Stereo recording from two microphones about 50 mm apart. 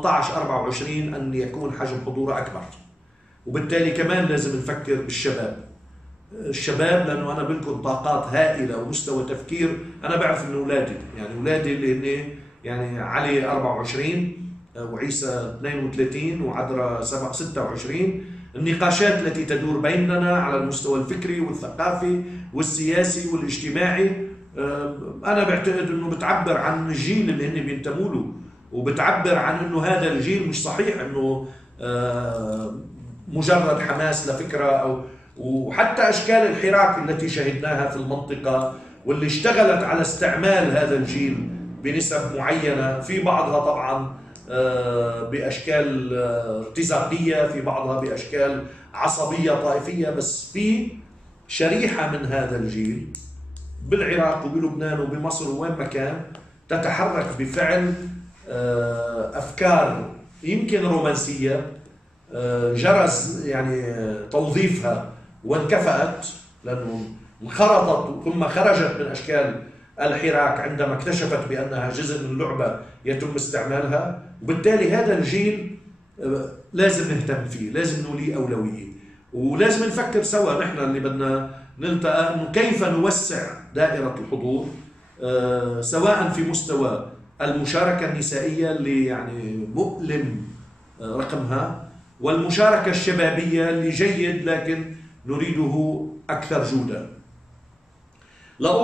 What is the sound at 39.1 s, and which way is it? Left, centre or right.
Speech, centre.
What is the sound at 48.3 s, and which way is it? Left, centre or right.
Mantra, centre.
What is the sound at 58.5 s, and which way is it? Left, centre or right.
Mantra, centre.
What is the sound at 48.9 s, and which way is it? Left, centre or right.
A man's voice, centre.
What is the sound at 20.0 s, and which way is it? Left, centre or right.
A man's voice, centre.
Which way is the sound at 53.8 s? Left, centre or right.
Centre.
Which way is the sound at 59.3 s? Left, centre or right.
Centre.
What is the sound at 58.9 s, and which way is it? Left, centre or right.
A man's voice, centre.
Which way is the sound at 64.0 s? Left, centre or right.
Centre.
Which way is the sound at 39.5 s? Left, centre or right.
Centre.